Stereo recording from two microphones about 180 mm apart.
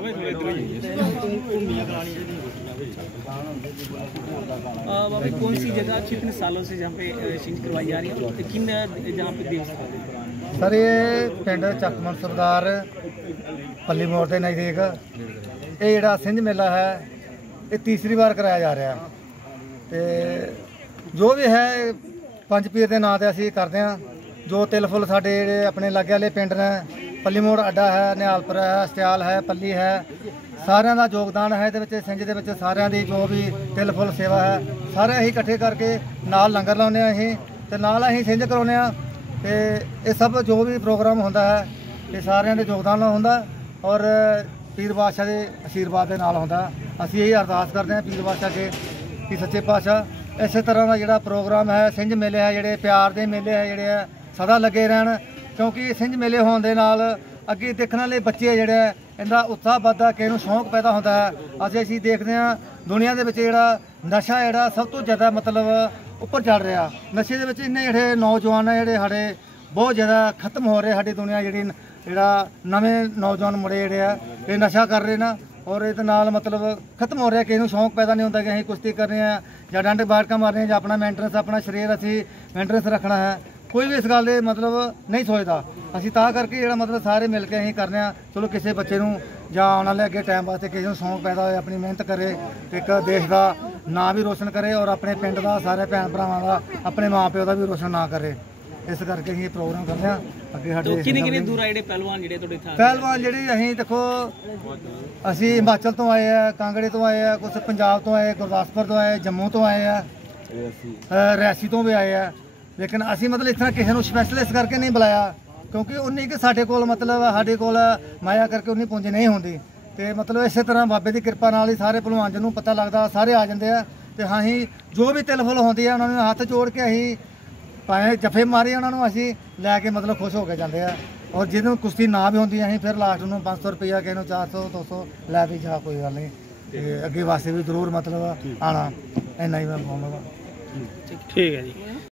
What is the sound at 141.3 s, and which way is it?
Speech, 10° right (ahead or behind).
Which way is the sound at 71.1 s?
10° right (ahead or behind).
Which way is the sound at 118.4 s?
15° right (ahead or behind).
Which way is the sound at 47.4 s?
5° right (ahead or behind).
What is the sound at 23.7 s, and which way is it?
Speech, 15° right (ahead or behind).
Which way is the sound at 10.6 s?
5° right (ahead or behind).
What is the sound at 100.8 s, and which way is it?
Speech, 55° right (ahead or behind).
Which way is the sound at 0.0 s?
70° right (ahead or behind).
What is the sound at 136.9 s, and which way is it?
Speech, 15° right (ahead or behind).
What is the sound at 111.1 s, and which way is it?
Speech, 10° right (ahead or behind).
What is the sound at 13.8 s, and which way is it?
Speech, 10° right (ahead or behind).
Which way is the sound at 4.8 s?
65° right (ahead or behind).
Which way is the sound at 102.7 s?
15° right (ahead or behind).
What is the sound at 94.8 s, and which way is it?
Speech, 10° right (ahead or behind).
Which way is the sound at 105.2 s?
15° right (ahead or behind).